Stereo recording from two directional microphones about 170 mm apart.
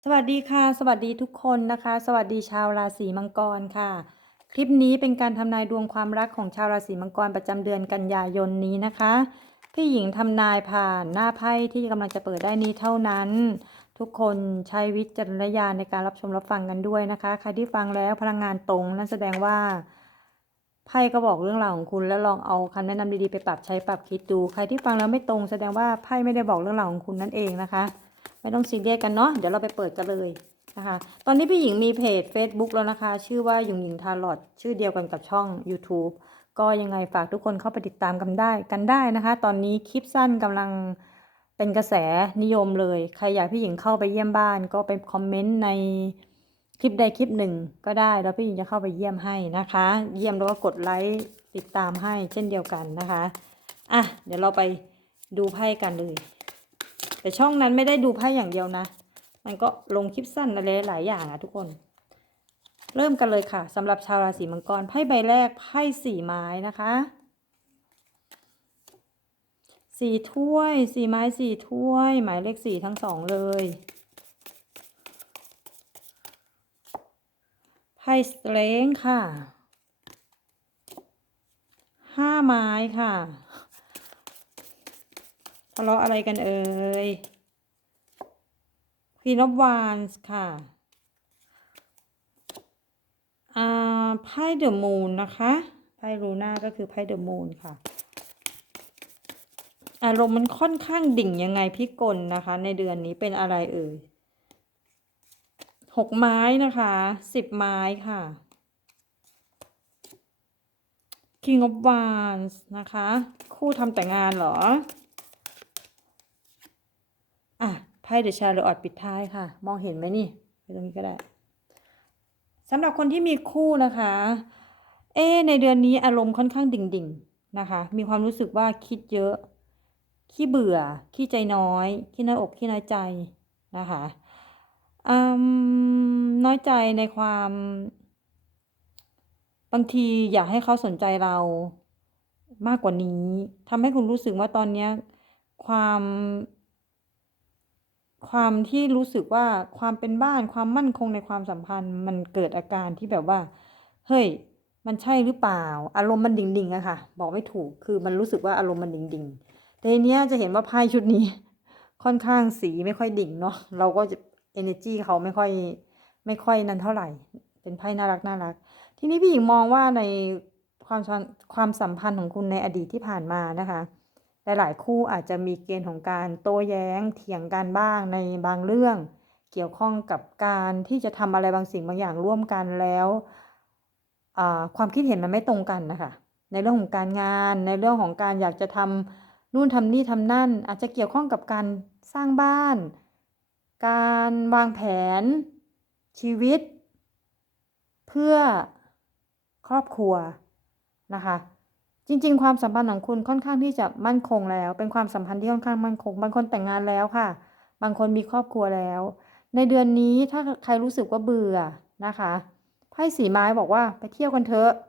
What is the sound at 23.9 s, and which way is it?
A woman's voice, 20° right (ahead or behind).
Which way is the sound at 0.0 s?
40° right (ahead or behind).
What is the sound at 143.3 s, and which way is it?
Speech, 30° right (ahead or behind).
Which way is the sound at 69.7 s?
25° right (ahead or behind).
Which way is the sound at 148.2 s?
35° right (ahead or behind).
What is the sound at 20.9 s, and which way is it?
A woman's voice, 20° right (ahead or behind).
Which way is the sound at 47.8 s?
25° right (ahead or behind).